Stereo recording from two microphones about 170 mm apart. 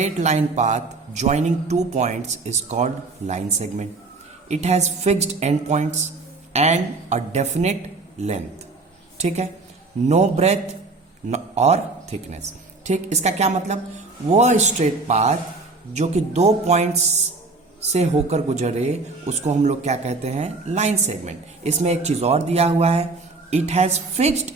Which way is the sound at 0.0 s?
40° right (ahead or behind).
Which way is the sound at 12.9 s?
40° right (ahead or behind).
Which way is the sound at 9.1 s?
40° right (ahead or behind).